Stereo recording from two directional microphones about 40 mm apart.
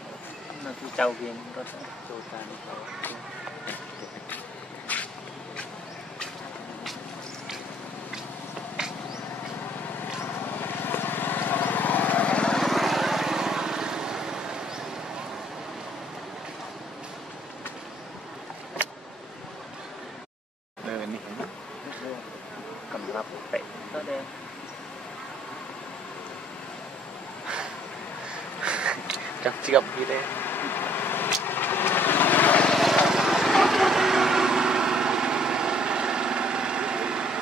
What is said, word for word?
nó cứ trâu viên rất là trâu ta đi thôi đời này cầm lắp tệ đó đây chắc chỉ gặp gì đây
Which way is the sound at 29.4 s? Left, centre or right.
Right.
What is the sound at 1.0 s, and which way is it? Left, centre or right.
Speech, left.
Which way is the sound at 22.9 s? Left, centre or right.
Centre.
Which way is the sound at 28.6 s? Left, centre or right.
Right.